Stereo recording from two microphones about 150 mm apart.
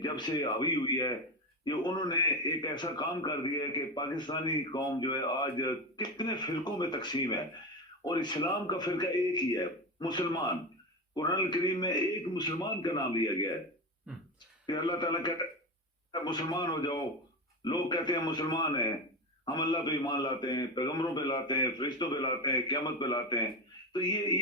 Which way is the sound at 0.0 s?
25° left (ahead or behind).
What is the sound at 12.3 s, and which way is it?
A man's voice, 30° left (ahead or behind).